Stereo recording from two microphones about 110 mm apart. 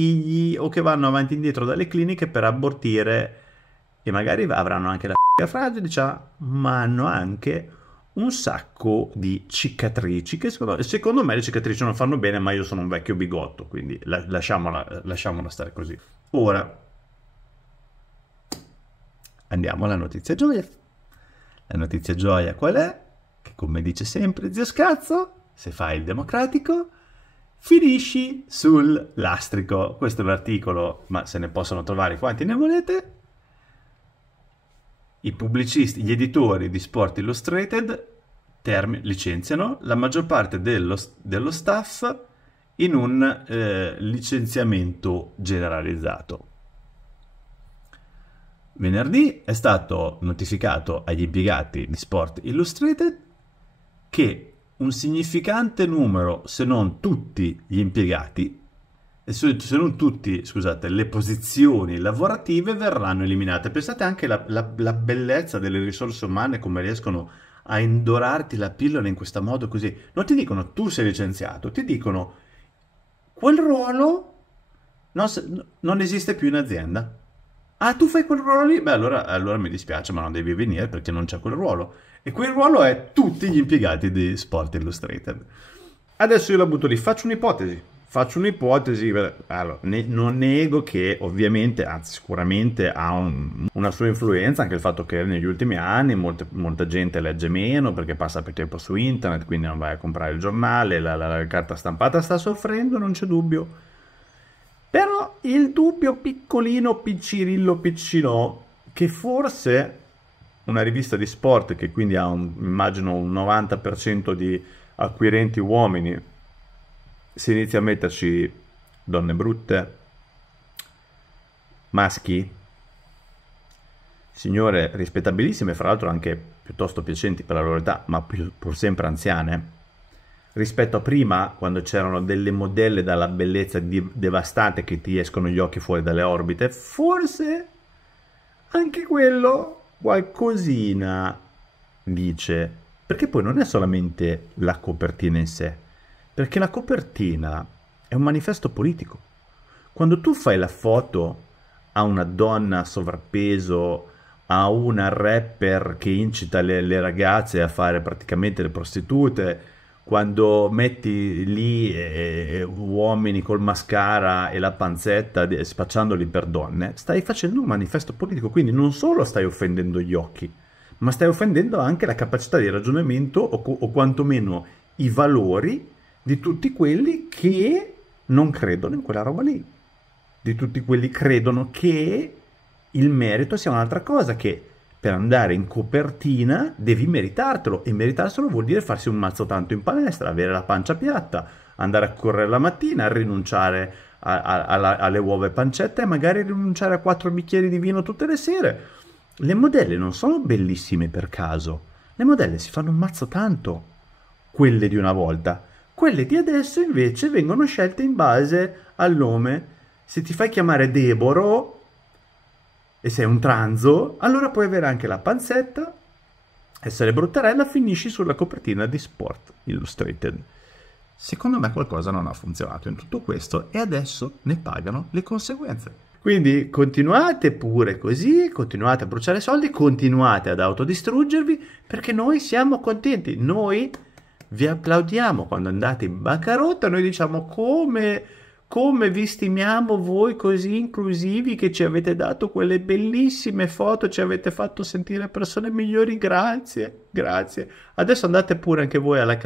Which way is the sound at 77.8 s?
20° right (ahead or behind).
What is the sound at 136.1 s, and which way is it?
Speech, 5° right (ahead or behind).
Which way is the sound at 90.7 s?
5° right (ahead or behind).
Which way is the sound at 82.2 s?
15° right (ahead or behind).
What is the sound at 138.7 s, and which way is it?
Speech, 15° right (ahead or behind).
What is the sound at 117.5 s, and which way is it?
Speech, 5° right (ahead or behind).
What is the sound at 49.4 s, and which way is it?
Speech, centre (ahead or behind).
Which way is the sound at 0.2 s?
Centre (ahead or behind).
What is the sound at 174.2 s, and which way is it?
A man's voice, 15° right (ahead or behind).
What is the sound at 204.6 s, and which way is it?
Speech, 20° right (ahead or behind).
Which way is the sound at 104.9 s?
5° right (ahead or behind).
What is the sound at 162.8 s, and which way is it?
Mantra, 25° right (ahead or behind).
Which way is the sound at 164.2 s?
15° right (ahead or behind).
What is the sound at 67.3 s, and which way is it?
Speech, 15° right (ahead or behind).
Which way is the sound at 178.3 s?
Centre (ahead or behind).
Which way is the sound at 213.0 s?
15° right (ahead or behind).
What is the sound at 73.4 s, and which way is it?
A man's voice, 10° right (ahead or behind).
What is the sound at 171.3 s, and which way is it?
Speech, 15° right (ahead or behind).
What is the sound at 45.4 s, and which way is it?
Speech, centre (ahead or behind).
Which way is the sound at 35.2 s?
5° right (ahead or behind).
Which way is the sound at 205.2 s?
Centre (ahead or behind).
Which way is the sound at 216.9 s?
5° right (ahead or behind).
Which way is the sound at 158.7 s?
Centre (ahead or behind).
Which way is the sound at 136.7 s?
20° right (ahead or behind).